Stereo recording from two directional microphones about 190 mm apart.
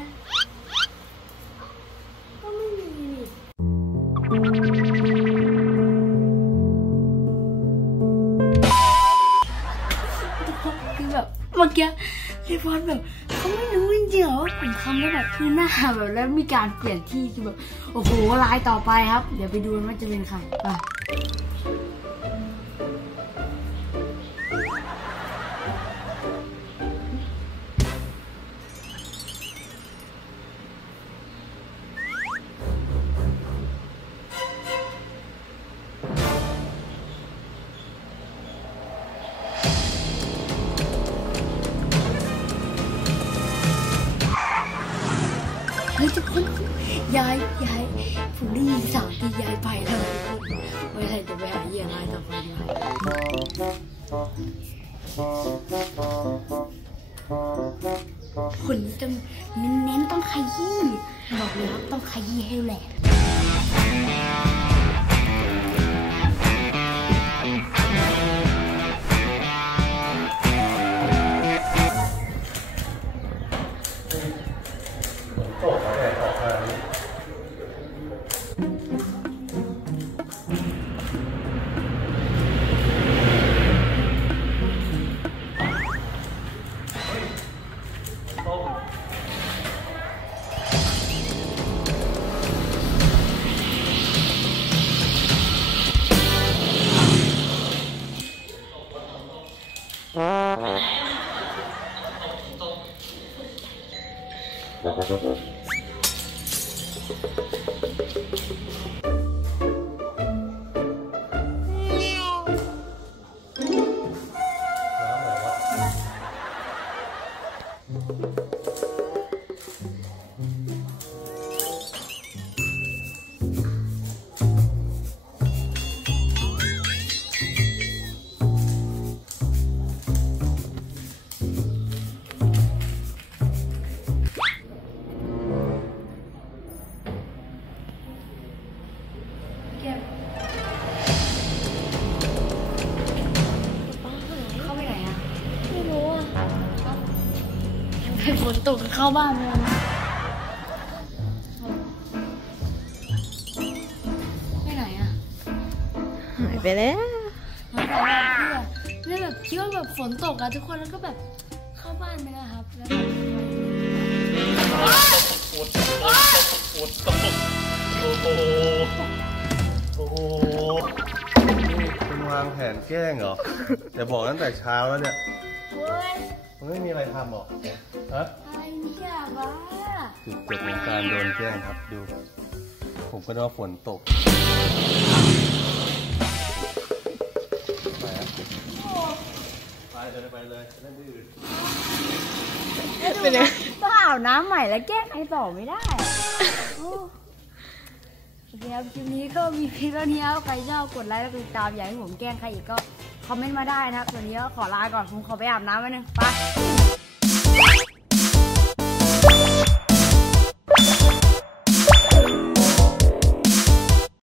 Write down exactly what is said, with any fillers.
ก็ไม่มีนี่คือแบบเมื่อกี้พี่บอลแบบเขาไม่รู้จริงๆว่าผมทำได้แบบคือหน้าแบบแล้วมีการเปลี่ยนที่คือแบบโอ้โหลายต่อไปครับเดี๋ยวไปดูว่าจะเป็นใครไปทุกคนยายยายผมได้ยินสาวที่ยายไปแล้วไม่ใช่จะไปหาเยี่ยงไรต่อไปดีคนนี้ต้องเน้นๆต้องขยี้บอกเลยครับต้องขยี้ให้แหลกฝนตกเข้าบ้านเลยไม่ไหนอ่ะหายไปแล้วหายไปแล้วเพื่อแล้วแบบคิดว่าแบบฝนตกอะทุกคนแล้วก็แบบเข้าบ้านไปแล้วครับแล้วฝนตกฝนตกโอ้โหโอ้โหนี่คุณวางแผนแกล้งเหรอแต่บอกตั้งแต่เช้าแล้วเนี่ยมันไม่มีอะไรทำหรอฮะอะไรเนี่ยบ้าจุดจบของการโดนแกล้งครับดูผมก็นึกว่าฝนตกไปไปเลยไปเลยเล่นที่อื่นเป็นไงต้องอาบน้ำใหม่แล้วแกล้งใครต่อไม่ได้โอเคครับคลิปนี้ก็มีเพียงเท่านี้ใครชอบกดไลค์และติดตามอยากให้ผมแกล้งใครอีกก็คอมเมนต์มาได้นะครับวันนี้ก็ขอลาก่อนผมขอไปอาบน้ำไว้นึงไป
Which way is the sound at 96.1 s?
Centre (ahead or behind).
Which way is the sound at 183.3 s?
20° left (ahead or behind).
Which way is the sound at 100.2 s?
Centre (ahead or behind).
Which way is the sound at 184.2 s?
Centre (ahead or behind).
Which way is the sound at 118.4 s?
Centre (ahead or behind).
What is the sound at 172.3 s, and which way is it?
Speech, 10° left (ahead or behind).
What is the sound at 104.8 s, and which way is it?
Music, centre (ahead or behind).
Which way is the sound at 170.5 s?
Centre (ahead or behind).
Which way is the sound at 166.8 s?
Centre (ahead or behind).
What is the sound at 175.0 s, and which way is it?
Music, centre (ahead or behind).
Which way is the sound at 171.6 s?
Centre (ahead or behind).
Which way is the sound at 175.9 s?
Centre (ahead or behind).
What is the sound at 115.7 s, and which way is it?
Music, centre (ahead or behind).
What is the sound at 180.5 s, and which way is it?
Music, centre (ahead or behind).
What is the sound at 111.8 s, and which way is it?
Music, centre (ahead or behind).